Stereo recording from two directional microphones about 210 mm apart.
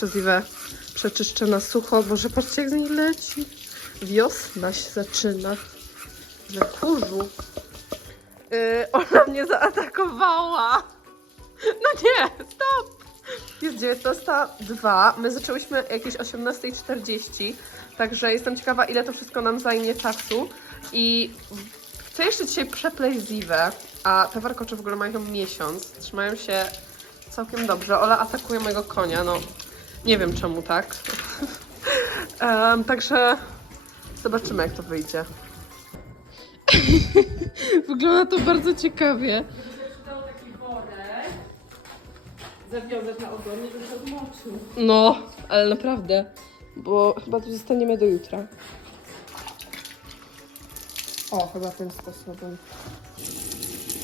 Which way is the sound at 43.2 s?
10° right (ahead or behind).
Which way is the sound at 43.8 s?
10° left (ahead or behind).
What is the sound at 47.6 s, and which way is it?
Speech, 40° left (ahead or behind).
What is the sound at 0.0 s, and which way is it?
Speech, 10° left (ahead or behind).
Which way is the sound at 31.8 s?
10° left (ahead or behind).